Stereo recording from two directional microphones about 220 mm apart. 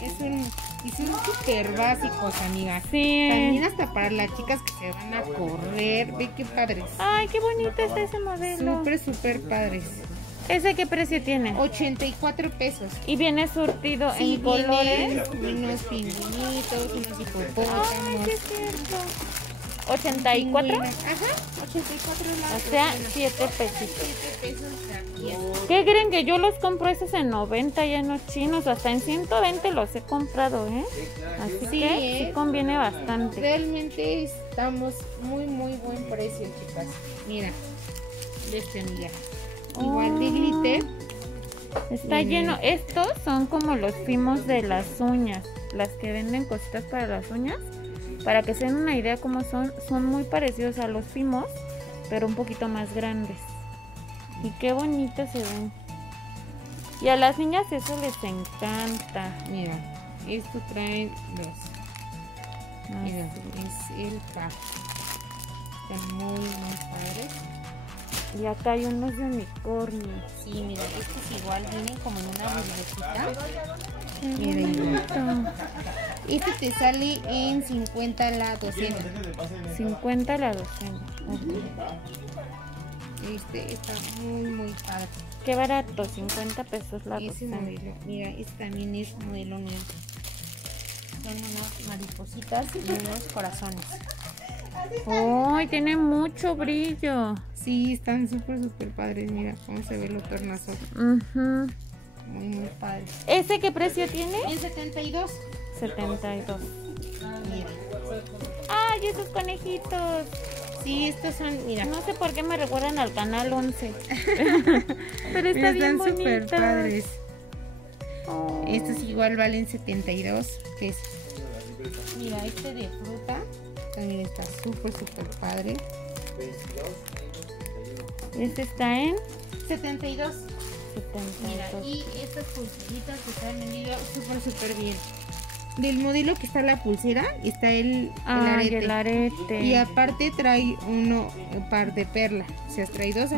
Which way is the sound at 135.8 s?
45° right (ahead or behind).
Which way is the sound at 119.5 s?
50° right (ahead or behind).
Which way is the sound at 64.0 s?
45° right (ahead or behind).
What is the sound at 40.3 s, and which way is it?
Speech, 5° right (ahead or behind).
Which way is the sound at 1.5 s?
30° right (ahead or behind).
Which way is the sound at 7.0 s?
Centre (ahead or behind).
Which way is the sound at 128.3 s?
Centre (ahead or behind).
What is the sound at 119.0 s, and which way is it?
Speech, 50° right (ahead or behind).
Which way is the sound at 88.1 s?
40° right (ahead or behind).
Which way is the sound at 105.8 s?
5° left (ahead or behind).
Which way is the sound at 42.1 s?
Centre (ahead or behind).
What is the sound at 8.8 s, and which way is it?
Speech, 40° right (ahead or behind).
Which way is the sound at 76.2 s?
45° right (ahead or behind).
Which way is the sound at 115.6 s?
50° right (ahead or behind).